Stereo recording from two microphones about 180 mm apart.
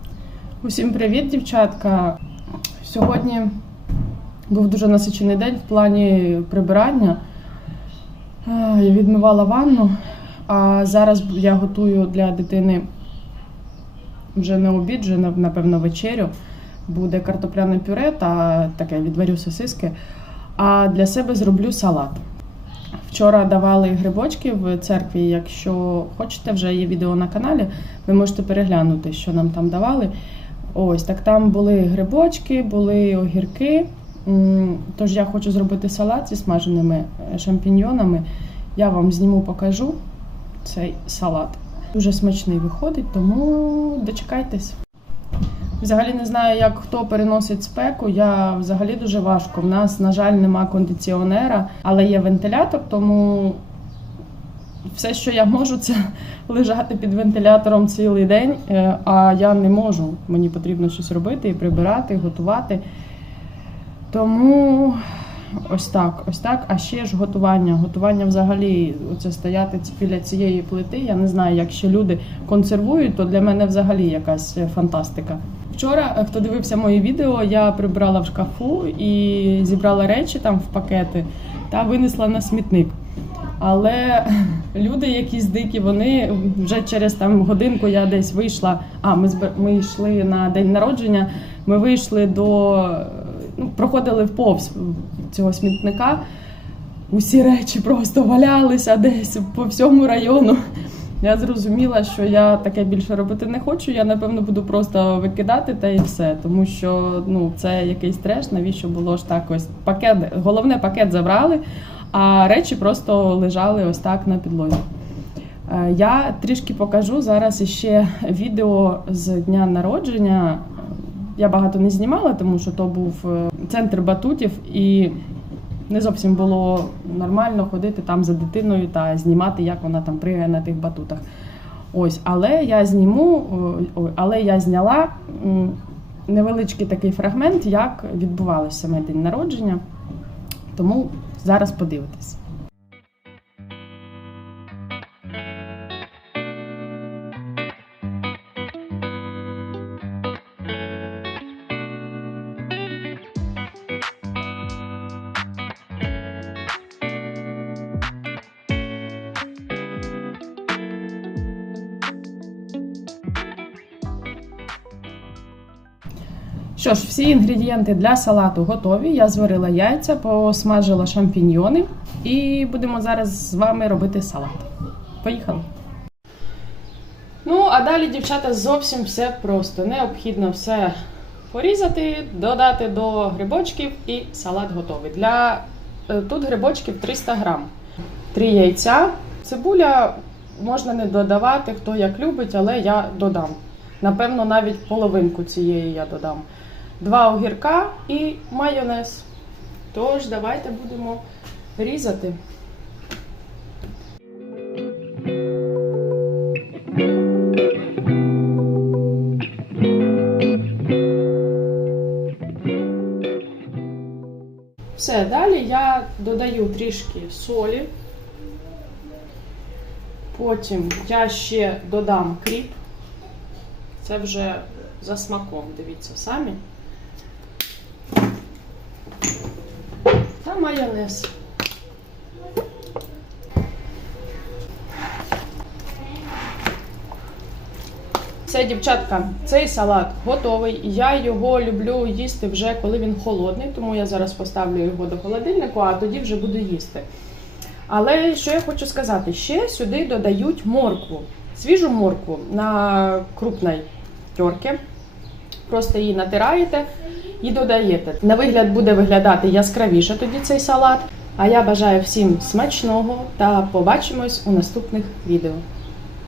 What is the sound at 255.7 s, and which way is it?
Speech, 10° right (ahead or behind).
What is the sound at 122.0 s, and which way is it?
Speech, 5° right (ahead or behind).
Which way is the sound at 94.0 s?
5° right (ahead or behind).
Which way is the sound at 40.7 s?
5° right (ahead or behind).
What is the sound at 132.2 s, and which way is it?
Speech, 5° right (ahead or behind).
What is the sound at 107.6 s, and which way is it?
Speech, 5° right (ahead or behind).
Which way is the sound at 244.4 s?
15° right (ahead or behind).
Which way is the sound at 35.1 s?
5° right (ahead or behind).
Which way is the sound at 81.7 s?
5° right (ahead or behind).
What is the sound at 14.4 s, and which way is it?
Speech, 10° right (ahead or behind).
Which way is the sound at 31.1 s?
5° right (ahead or behind).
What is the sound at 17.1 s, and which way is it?
Speech, 10° right (ahead or behind).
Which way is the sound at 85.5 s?
5° right (ahead or behind).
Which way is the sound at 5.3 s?
5° right (ahead or behind).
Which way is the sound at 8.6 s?
10° right (ahead or behind).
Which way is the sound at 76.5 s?
5° right (ahead or behind).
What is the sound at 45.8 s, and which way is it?
Speech, 5° right (ahead or behind).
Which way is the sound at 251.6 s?
10° right (ahead or behind).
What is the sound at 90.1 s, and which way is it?
Speech, 10° right (ahead or behind).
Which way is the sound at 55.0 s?
5° right (ahead or behind).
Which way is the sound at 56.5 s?
5° right (ahead or behind).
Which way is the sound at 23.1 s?
5° right (ahead or behind).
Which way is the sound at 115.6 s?
10° right (ahead or behind).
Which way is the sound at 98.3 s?
5° right (ahead or behind).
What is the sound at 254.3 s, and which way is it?
Speech, 10° right (ahead or behind).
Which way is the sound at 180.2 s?
5° right (ahead or behind).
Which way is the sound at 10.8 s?
5° right (ahead or behind).